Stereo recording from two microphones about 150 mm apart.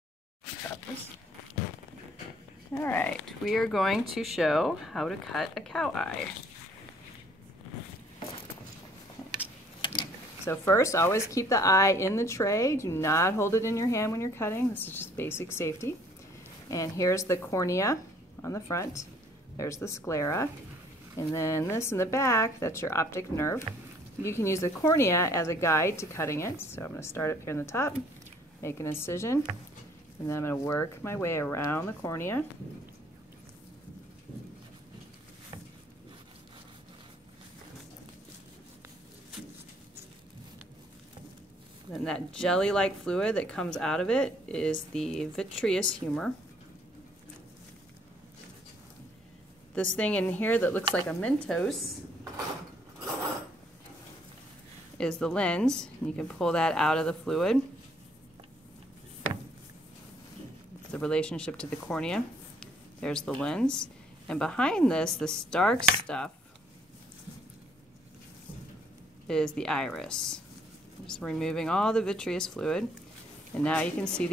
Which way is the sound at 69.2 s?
5° left (ahead or behind).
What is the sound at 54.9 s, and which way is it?
A woman's voice, 5° left (ahead or behind).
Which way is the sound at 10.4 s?
15° left (ahead or behind).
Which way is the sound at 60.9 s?
5° left (ahead or behind).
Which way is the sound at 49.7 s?
5° left (ahead or behind).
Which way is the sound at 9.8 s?
30° left (ahead or behind).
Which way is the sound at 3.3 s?
Centre (ahead or behind).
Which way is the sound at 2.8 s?
15° left (ahead or behind).